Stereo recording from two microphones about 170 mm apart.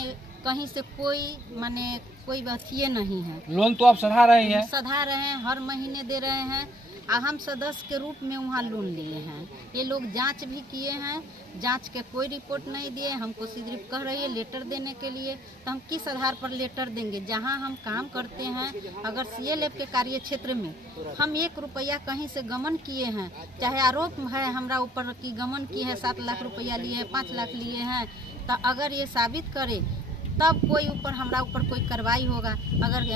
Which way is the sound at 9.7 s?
25° right (ahead or behind).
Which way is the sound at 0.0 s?
25° right (ahead or behind).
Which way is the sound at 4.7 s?
25° right (ahead or behind).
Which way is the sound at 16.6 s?
25° right (ahead or behind).